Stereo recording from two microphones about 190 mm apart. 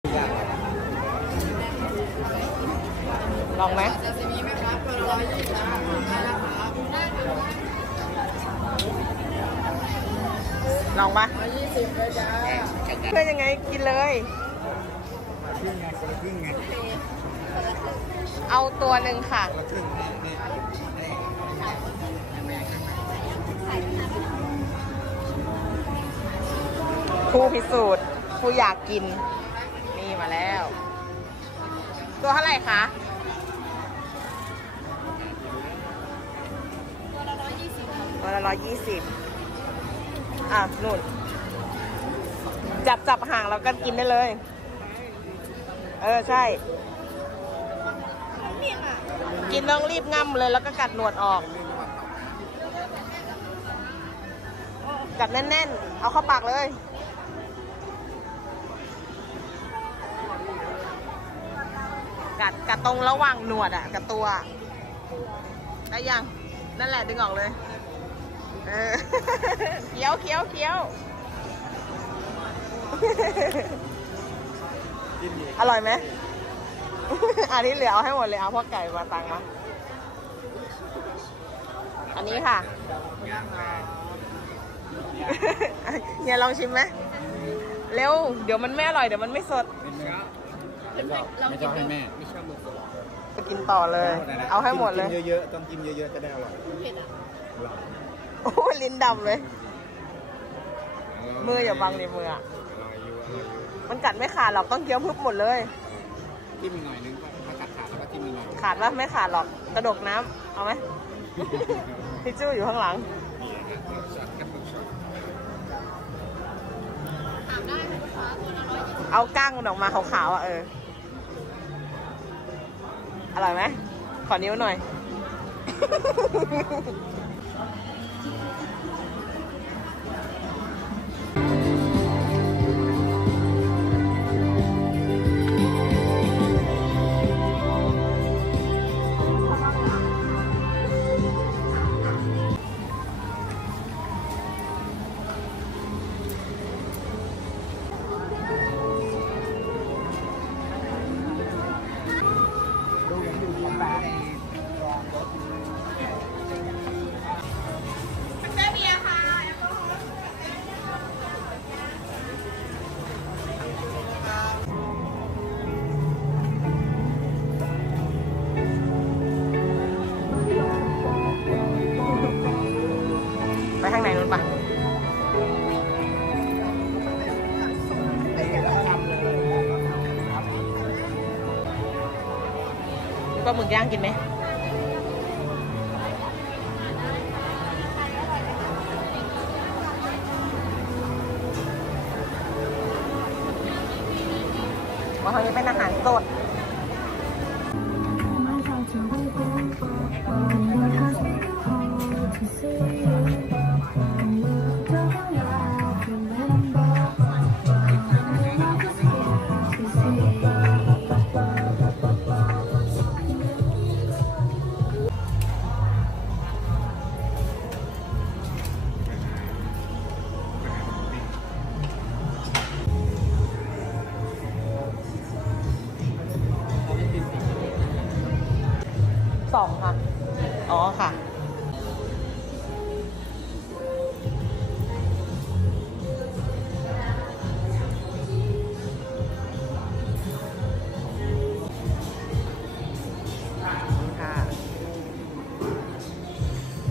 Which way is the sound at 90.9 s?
60° right (ahead or behind).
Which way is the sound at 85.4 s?
Centre (ahead or behind).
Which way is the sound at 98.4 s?
15° right (ahead or behind).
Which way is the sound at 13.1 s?
10° right (ahead or behind).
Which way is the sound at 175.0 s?
55° right (ahead or behind).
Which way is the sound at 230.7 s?
Centre (ahead or behind).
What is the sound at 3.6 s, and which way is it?
Speech, centre (ahead or behind).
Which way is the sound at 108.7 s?
10° right (ahead or behind).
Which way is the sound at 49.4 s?
Centre (ahead or behind).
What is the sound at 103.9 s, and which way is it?
Speech, 15° right (ahead or behind).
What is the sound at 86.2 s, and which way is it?
A woman's voice, 20° right (ahead or behind).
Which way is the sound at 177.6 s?
55° right (ahead or behind).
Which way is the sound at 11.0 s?
20° right (ahead or behind).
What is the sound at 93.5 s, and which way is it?
Speech, 15° right (ahead or behind).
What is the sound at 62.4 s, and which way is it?
A woman's voice, centre (ahead or behind).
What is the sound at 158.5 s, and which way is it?
Music, 60° right (ahead or behind).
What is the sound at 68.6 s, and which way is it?
Hubbub, 20° right (ahead or behind).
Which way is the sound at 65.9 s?
30° right (ahead or behind).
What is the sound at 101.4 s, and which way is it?
Speech, 15° right (ahead or behind).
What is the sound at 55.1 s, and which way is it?
A woman's voice, 15° right (ahead or behind).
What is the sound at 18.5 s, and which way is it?
Speech, 5° right (ahead or behind).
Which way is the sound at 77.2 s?
10° right (ahead or behind).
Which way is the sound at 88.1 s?
5° right (ahead or behind).